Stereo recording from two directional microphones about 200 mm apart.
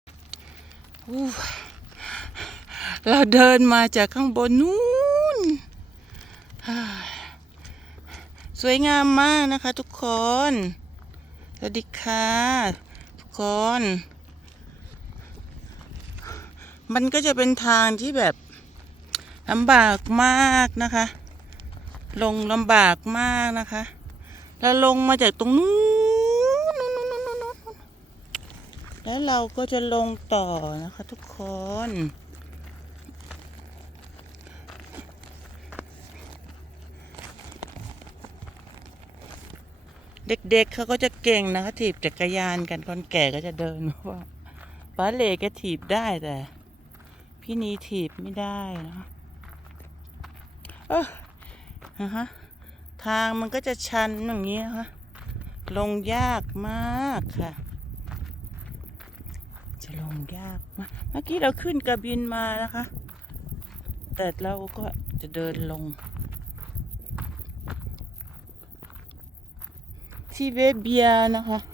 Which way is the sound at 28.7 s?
25° left (ahead or behind).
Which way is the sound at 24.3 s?
15° right (ahead or behind).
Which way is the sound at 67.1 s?
5° right (ahead or behind).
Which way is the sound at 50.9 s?
10° left (ahead or behind).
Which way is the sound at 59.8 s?
5° left (ahead or behind).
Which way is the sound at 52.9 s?
Centre (ahead or behind).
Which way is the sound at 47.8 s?
Centre (ahead or behind).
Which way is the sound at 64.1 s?
10° left (ahead or behind).